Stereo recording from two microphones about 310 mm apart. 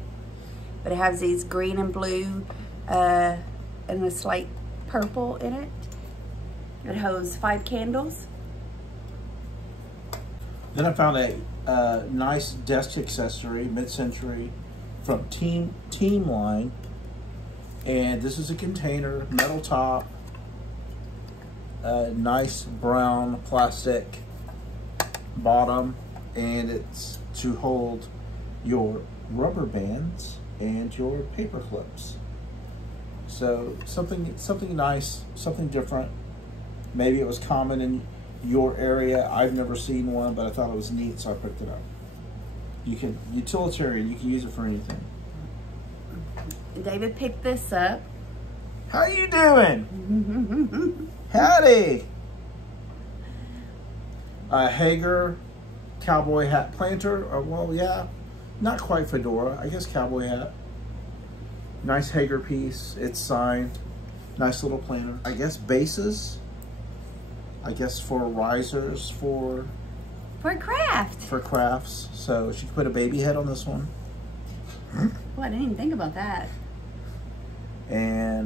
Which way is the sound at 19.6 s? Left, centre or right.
Centre.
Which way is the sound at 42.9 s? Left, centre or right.
Centre.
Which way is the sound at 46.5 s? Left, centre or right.
Centre.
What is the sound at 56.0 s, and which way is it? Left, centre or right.
Speech, centre.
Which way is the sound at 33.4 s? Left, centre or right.
Centre.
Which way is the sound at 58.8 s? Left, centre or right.
Centre.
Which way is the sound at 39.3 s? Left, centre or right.
Left.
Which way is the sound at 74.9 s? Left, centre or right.
Centre.